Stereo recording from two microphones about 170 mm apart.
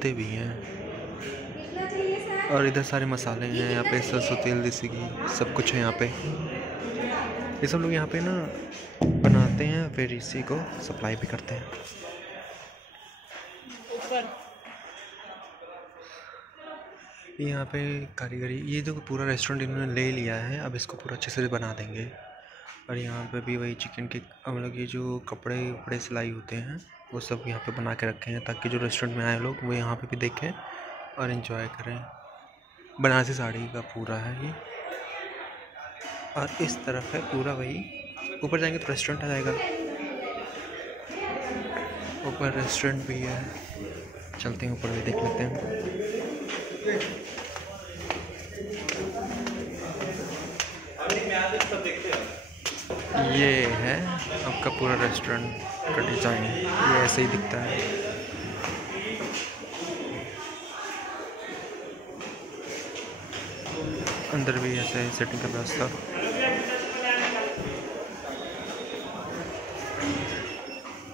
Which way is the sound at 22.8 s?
10° left (ahead or behind).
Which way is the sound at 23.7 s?
10° left (ahead or behind).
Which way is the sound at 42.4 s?
Centre (ahead or behind).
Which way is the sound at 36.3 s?
20° left (ahead or behind).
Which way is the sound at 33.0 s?
15° left (ahead or behind).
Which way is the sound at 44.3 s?
5° left (ahead or behind).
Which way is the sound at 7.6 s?
5° left (ahead or behind).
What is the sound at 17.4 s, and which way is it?
A man's voice, 25° left (ahead or behind).